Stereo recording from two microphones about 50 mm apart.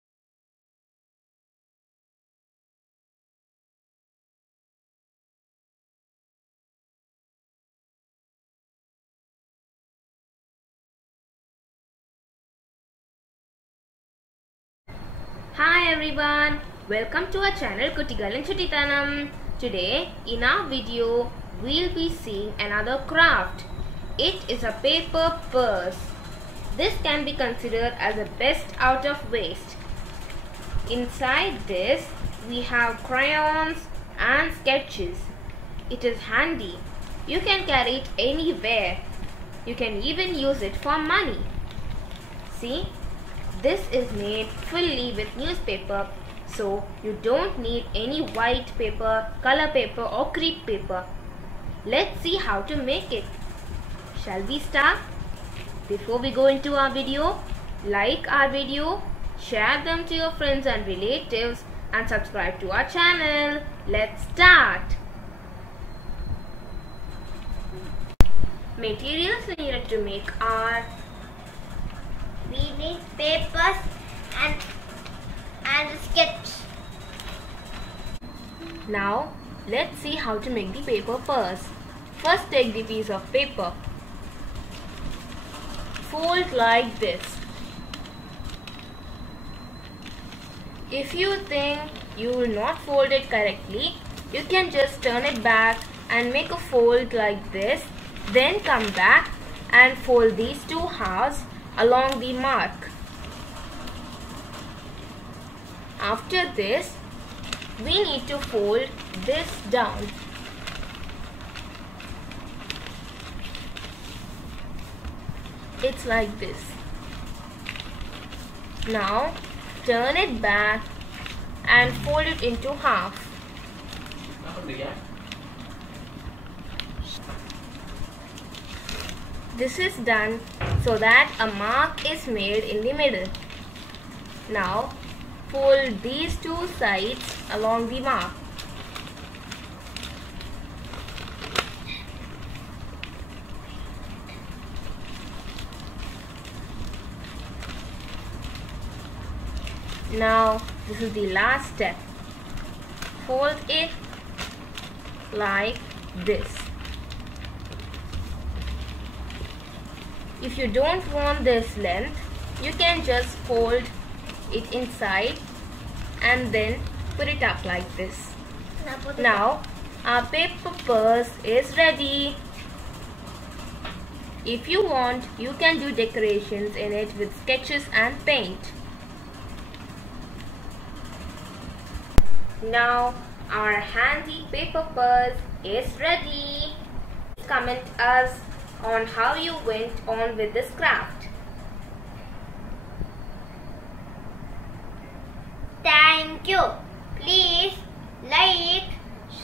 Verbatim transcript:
Hi everyone, welcome to our channel Kuttigalan Chuttithanam. Today in our video we'll be seeing another craft. It is a paper purse. This can be considered as the best out of waste. Inside this we have crayons and sketches. It is handy. You can carry it anywhere. You can even use it for money. See? This is made fully with newspaper, so you don't need any white paper, color paper or crepe paper. Let's see how to make it. Shall we start? Before we go into our video, like our video, share them to your friends and relatives and subscribe to our channel. Let's start. Materials we needed to make are: we need papers and and a sketch. Now let's see how to make the paper purse. First take the piece of paper. Fold like this. If you think you will not fold it correctly, you can just turn it back and make a fold like this. Then come back and fold these two halves along the mark. After this, we need to fold this down. It's like this. Now turn it back and fold it into half. This is done so that a mark is made in the middle. Now fold these two sides along the mark. Now this is the last step. Fold it like this. If you don't want this length, you can just fold it inside and then put it up like this. Now our paper purse is ready. If you want, you can do decorations in it with sketches and paint. Now our handy paper purse is ready. Comment us on how you went on with this craft. Thank you. Please like,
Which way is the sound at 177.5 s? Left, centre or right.
Centre.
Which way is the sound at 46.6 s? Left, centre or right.
Right.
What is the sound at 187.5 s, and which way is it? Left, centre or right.
A woman's voice, centre.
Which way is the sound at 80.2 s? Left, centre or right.
Right.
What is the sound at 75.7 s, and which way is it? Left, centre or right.
A woman's voice, left.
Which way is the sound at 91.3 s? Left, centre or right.
Right.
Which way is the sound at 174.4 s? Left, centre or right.
Centre.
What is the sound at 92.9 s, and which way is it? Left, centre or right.
Speech, right.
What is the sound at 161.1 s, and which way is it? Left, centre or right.
Speech, right.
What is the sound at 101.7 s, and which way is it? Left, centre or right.
Speech, right.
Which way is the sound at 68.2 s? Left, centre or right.
Centre.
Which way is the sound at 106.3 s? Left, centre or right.
Centre.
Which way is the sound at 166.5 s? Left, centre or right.
Centre.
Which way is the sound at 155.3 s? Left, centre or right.
Centre.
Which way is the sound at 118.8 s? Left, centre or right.
Centre.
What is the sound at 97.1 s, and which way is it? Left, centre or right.
A woman's voice, centre.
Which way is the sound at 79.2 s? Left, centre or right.
Centre.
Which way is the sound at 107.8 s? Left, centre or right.
Right.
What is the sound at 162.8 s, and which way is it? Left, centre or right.
Speech, right.